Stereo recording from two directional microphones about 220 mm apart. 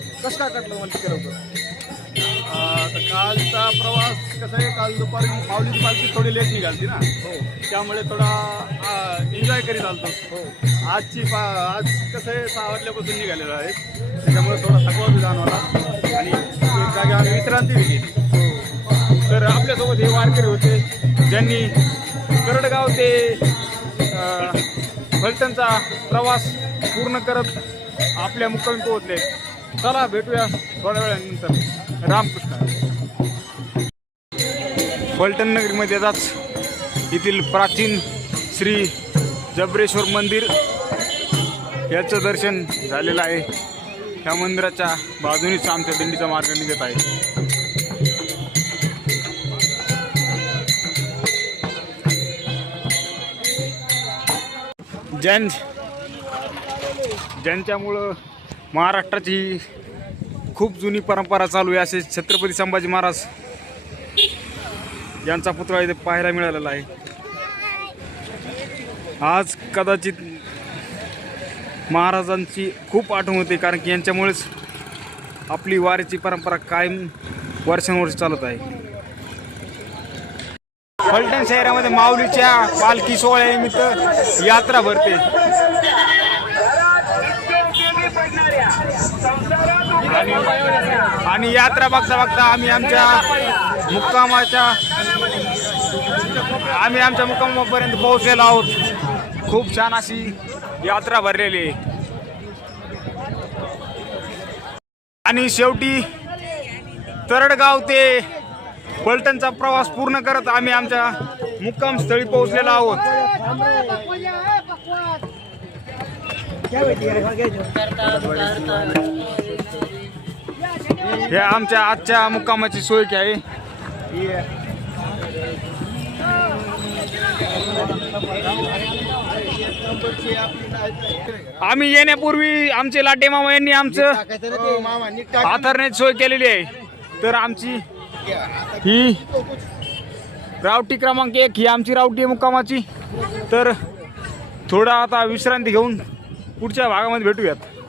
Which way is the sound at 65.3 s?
5° right (ahead or behind).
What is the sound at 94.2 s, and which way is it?
Speech, 5° right (ahead or behind).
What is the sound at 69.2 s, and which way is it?
Speech, centre (ahead or behind).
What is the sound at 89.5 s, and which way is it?
A man's voice, 25° left (ahead or behind).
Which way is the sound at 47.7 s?
50° right (ahead or behind).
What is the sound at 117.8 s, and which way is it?
Speech, 55° right (ahead or behind).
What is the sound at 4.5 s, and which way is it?
Music, 15° right (ahead or behind).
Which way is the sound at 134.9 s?
55° right (ahead or behind).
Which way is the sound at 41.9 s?
Centre (ahead or behind).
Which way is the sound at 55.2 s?
15° right (ahead or behind).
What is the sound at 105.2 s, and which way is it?
Speech, centre (ahead or behind).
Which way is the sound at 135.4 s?
Centre (ahead or behind).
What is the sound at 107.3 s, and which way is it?
A man's voice, 5° right (ahead or behind).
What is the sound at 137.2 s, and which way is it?
Speech, 15° right (ahead or behind).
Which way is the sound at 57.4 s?
5° left (ahead or behind).